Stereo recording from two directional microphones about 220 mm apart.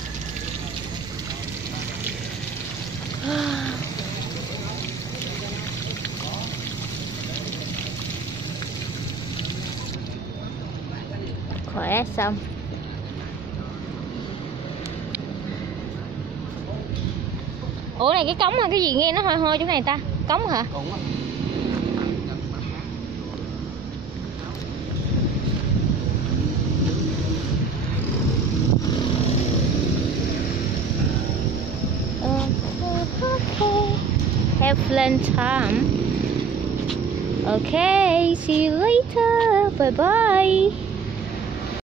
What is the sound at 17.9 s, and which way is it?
A woman's voice, 25° right (ahead or behind).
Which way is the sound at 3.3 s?
Centre (ahead or behind).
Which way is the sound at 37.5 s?
5° right (ahead or behind).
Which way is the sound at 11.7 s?
10° left (ahead or behind).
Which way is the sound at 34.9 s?
5° right (ahead or behind).